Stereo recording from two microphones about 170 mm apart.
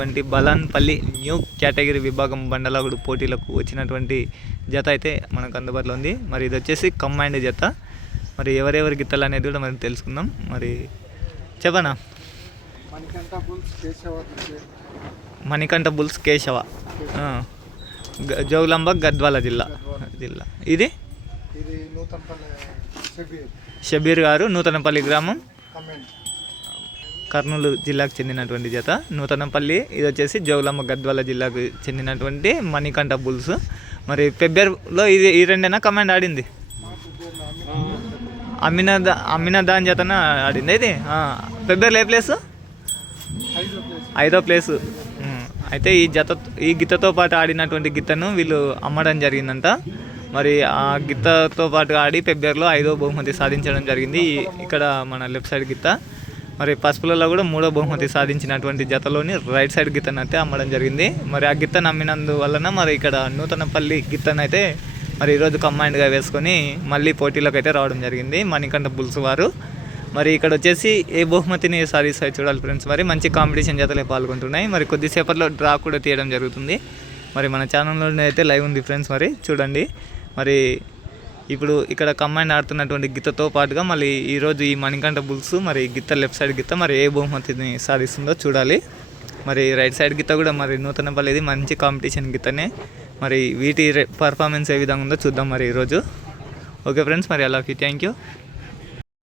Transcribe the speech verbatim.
వంటి బలాన్పల్లి new category విభాగం బండలాగుడు పోటీలకు వచ్చినటువంటి జత అయితే మనకు అందుబాటులో ఉంది. మరి ఇది వచ్చేసి కంబైన్డ్ జత. మరి ఎవరెవరి గిత్తలు అనేది కూడా మనం తెలుసుకుందాం. మరి చెప్పనా మణికంఠ బుల్స్ కేశవ, జోగులాంబ గద్వాల జిల్లా జిల్లా ఇది షబీర్ గారు, నూతనపల్లి గ్రామం, కర్నూలు జిల్లాకు చెందినటువంటి జత. నూతనపల్లి ఇది వచ్చేసి జోగులాంబ గద్వాల జిల్లాకు చెందినటువంటి మణికంఠ బుల్స్. మరి ఫిబ్రవరిలో ఇది ఈ రెండేనా కమాండ్ ఆడింది? అమినాదా అమినాదా అని జతన ఆడింది ఇది. ఫిబ్రవరిలో ఏ ప్లేసు? ఐదో ప్లేసు. అయితే ఈ జత ఈ గిత్తతో పాటు ఆడినటువంటి గిత్తను వీళ్ళు అమ్మడం జరిగిందంట. మరి ఆ గిత్తతో పాటు ఆడి ఫిబ్రవరిలో ఐదో బహుమతి సాధించడం జరిగింది. ఇక్కడ మన లెఫ్ట్ సైడ్ గిత్త. మరి పసుపులలో కూడా మూడో బహుమతి సాధించినటువంటి జతలోని రైట్ సైడ్ గిత్తను అయితే అమ్మడం జరిగింది. మరి ఆ గిత్తను అమ్మినందువలన మరి ఇక్కడ నూతనపల్లి గిత్తను అయితే మరి ఈరోజు కంబైన్డ్గా వేసుకొని మళ్ళీ పోటీలకు అయితే రావడం జరిగింది మణికంఠ బుల్స్ వారు. మరి ఇక్కడ వచ్చేసి ఏ బహుమతిని సాధిస్తాయి చూడాలి ఫ్రెండ్స్. మరి మంచి కాంపిటీషన్ జతలే పాల్గొంటున్నాయి. మరి కొద్దిసేపట్లో డ్రా కూడా తీయడం జరుగుతుంది. మరి మన ఛానల్లో అయితే లైవ్ ఉంది ఫ్రెండ్స్, మరి చూడండి. మరి ఇప్పుడు ఇక్కడ కంబైన్ ఆడుతున్నటువంటి గిత్తతో పాటుగా మళ్ళీ ఈరోజు ఈ మణికంఠ బుల్స్ మరి గిత్త లెఫ్ట్ సైడ్ గిత్త మరి ఏ బహుమతిని సాధిస్తుందో చూడాలి. మరి రైట్ సైడ్ గిత్త కూడా మరి నూతనపల్లిది మంచి కాంపిటీషన్ గిత్తనే. మరి వీటి పర్ఫార్మెన్స్ ఏ విధంగా ఉందో చూద్దాం మరి ఈరోజు. ఓకే ఫ్రెండ్స్, మరి అలాగే థ్యాంక్ యూ.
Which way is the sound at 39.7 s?
5° left (ahead or behind).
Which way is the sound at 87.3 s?
15° right (ahead or behind).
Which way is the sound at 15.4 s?
Centre (ahead or behind).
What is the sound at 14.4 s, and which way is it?
Speech, 20° right (ahead or behind).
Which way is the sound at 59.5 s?
Centre (ahead or behind).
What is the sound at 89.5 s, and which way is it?
Speech, 5° right (ahead or behind).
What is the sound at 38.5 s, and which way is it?
Speech, centre (ahead or behind).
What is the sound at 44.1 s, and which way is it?
Speech, 10° left (ahead or behind).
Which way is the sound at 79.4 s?
10° right (ahead or behind).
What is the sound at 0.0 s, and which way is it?
Speech, 5° left (ahead or behind).